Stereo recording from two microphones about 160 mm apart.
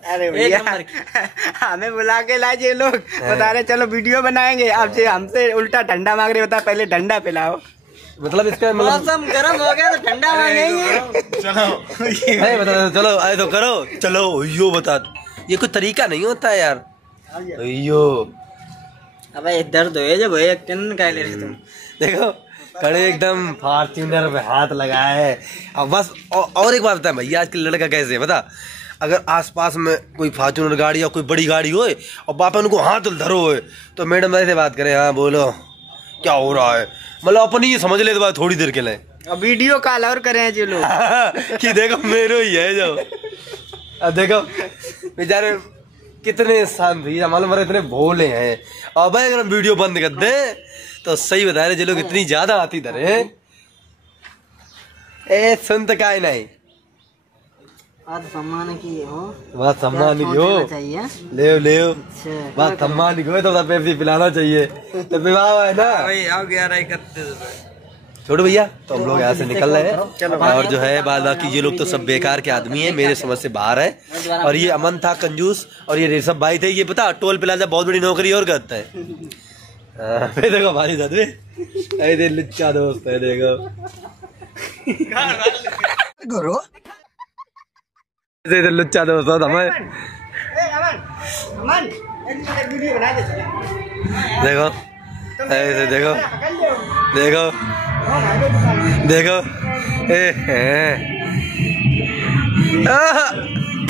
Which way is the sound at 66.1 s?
20° left (ahead or behind).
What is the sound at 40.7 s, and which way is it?
Speech, 10° right (ahead or behind).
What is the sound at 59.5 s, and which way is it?
Speech, 30° right (ahead or behind).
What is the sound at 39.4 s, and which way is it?
A man's voice, 35° left (ahead or behind).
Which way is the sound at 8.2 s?
10° right (ahead or behind).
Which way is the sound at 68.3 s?
15° right (ahead or behind).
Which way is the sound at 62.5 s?
25° right (ahead or behind).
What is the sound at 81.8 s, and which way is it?
Speech, 55° right (ahead or behind).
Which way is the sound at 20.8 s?
25° left (ahead or behind).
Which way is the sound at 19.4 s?
40° left (ahead or behind).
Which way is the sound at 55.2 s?
10° right (ahead or behind).